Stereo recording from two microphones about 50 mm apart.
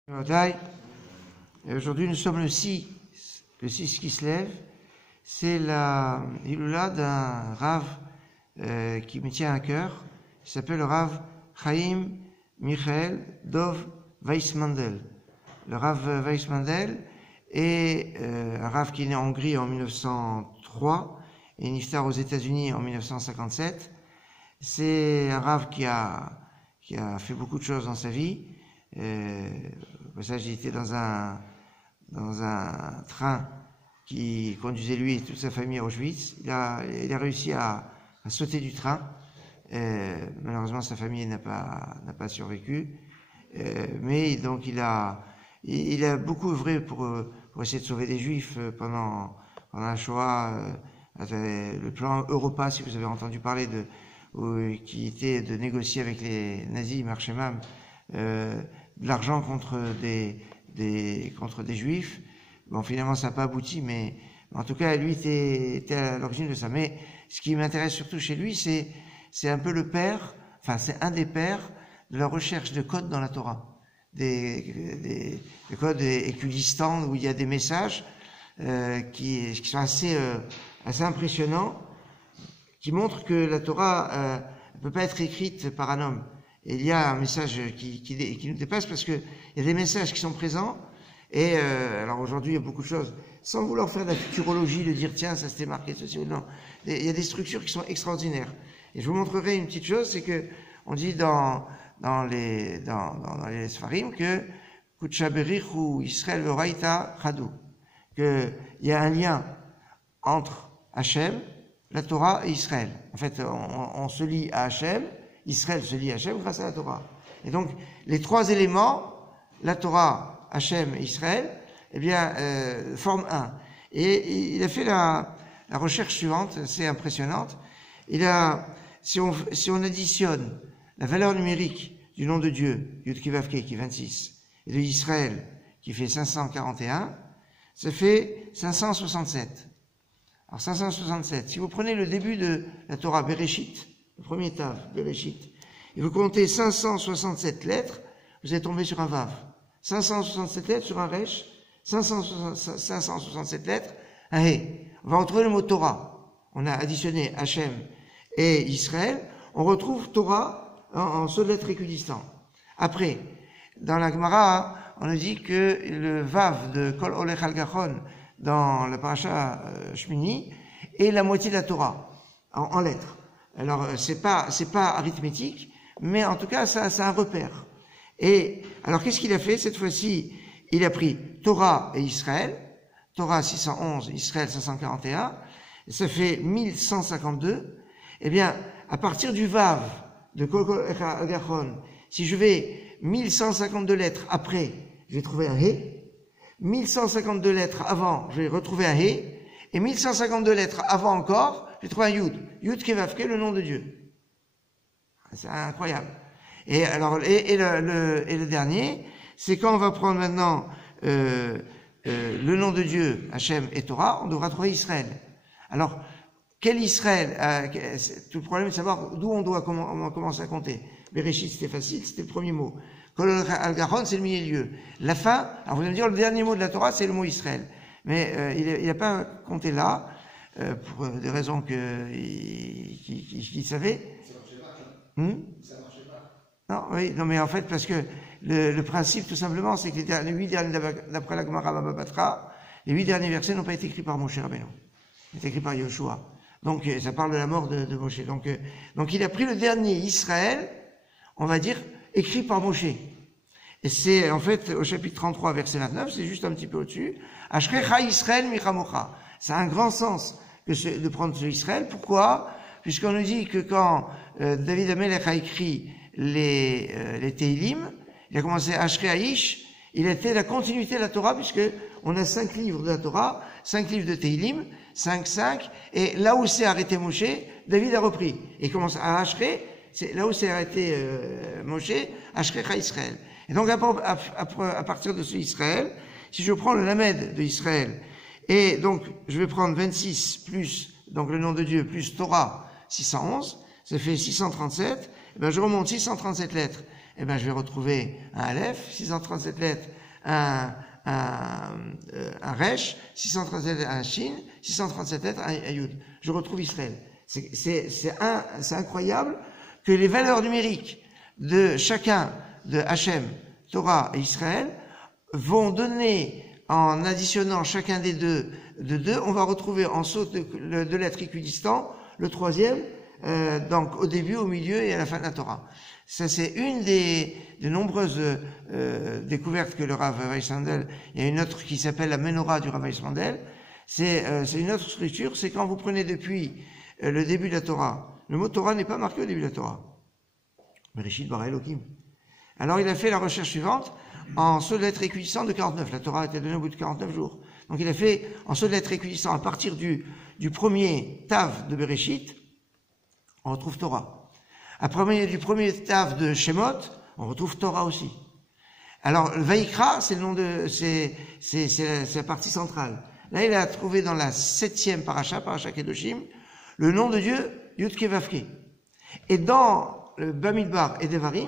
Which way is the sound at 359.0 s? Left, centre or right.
Centre.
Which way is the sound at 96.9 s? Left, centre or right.
Centre.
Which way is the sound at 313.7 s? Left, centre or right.
Centre.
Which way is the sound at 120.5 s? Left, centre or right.
Right.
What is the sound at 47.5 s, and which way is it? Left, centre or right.
A man's voice, right.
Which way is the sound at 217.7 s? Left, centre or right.
Right.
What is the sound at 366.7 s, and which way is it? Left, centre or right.
A man's voice, centre.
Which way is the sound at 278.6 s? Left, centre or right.
Right.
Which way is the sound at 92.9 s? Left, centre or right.
Right.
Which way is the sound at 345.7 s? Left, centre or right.
Right.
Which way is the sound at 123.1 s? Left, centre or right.
Right.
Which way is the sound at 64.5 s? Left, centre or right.
Right.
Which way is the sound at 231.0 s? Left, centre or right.
Centre.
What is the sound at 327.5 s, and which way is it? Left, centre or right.
A man's voice, right.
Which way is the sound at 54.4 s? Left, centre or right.
Right.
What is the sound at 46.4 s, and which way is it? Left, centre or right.
A man's voice, centre.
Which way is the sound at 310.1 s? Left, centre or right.
Right.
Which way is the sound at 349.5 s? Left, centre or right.
Right.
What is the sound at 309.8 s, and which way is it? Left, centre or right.
Speech, right.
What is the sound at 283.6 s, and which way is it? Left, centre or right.
A man's voice, right.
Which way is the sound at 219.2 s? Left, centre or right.
Right.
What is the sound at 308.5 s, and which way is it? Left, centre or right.
A woman's voice, right.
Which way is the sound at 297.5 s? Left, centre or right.
Centre.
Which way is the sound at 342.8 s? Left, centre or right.
Centre.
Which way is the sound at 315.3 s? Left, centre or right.
Right.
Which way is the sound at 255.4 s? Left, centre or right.
Right.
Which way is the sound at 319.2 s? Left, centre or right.
Centre.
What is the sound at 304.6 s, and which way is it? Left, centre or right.
A man's voice, centre.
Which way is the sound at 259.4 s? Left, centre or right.
Right.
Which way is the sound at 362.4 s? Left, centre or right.
Right.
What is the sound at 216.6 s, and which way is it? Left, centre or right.
A man's voice, centre.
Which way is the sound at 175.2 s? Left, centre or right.
Right.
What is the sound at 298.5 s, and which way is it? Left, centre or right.
Speech, centre.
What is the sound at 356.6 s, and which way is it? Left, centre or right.
A man's voice, right.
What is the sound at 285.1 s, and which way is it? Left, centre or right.
A man's voice, right.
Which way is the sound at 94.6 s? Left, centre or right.
Right.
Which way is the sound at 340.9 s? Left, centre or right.
Right.